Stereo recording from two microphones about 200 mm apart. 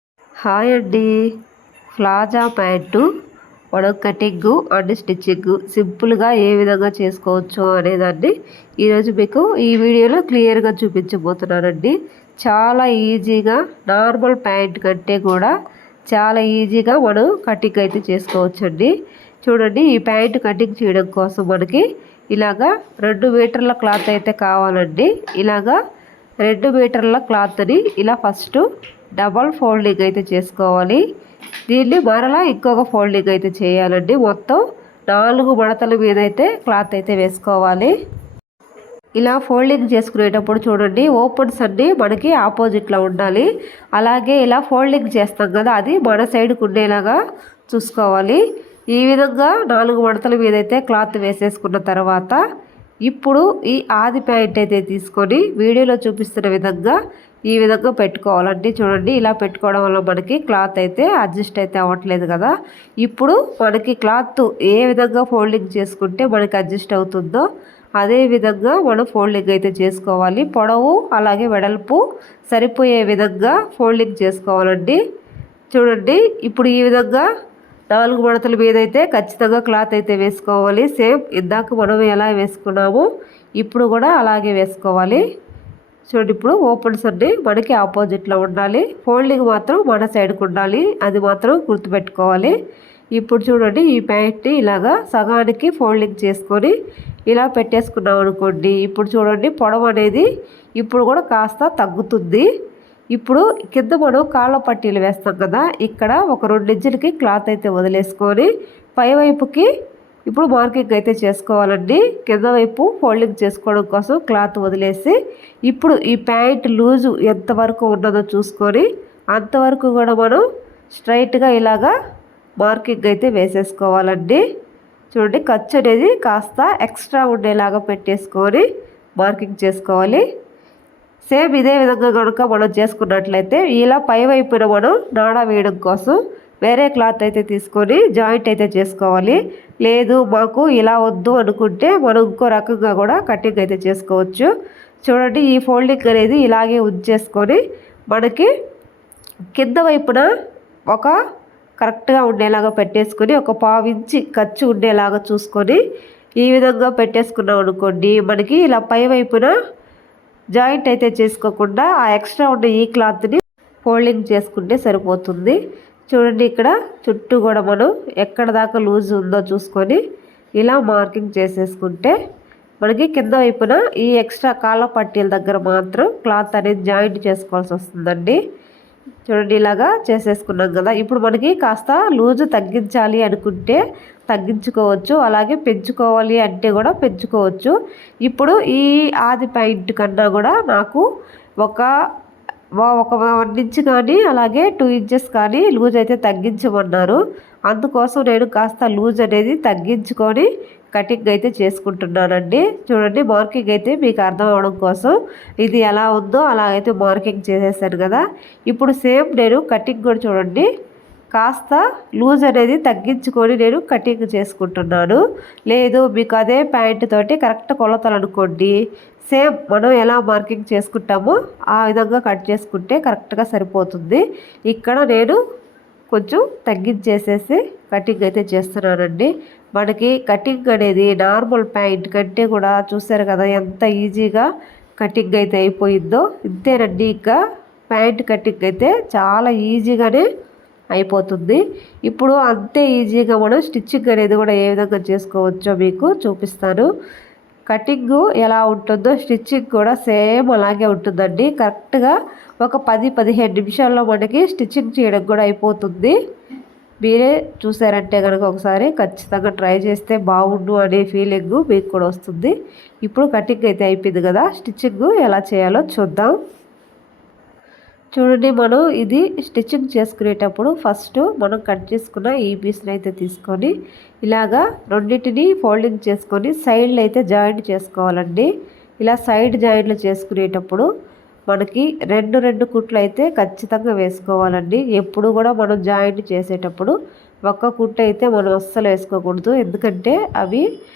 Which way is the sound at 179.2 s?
10° left (ahead or behind).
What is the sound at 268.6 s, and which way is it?
A woman's voice, 15° left (ahead or behind).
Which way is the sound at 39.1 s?
15° left (ahead or behind).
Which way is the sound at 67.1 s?
10° left (ahead or behind).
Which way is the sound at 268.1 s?
15° left (ahead or behind).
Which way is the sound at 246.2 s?
20° left (ahead or behind).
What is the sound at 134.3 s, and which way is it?
Speech, 10° left (ahead or behind).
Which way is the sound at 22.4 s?
15° left (ahead or behind).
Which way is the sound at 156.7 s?
15° left (ahead or behind).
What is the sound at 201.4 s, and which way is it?
A woman's voice, 15° left (ahead or behind).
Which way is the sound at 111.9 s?
15° left (ahead or behind).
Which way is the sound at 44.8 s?
5° left (ahead or behind).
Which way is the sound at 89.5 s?
15° left (ahead or behind).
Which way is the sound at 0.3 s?
15° left (ahead or behind).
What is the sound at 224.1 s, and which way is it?
A woman's voice, 15° left (ahead or behind).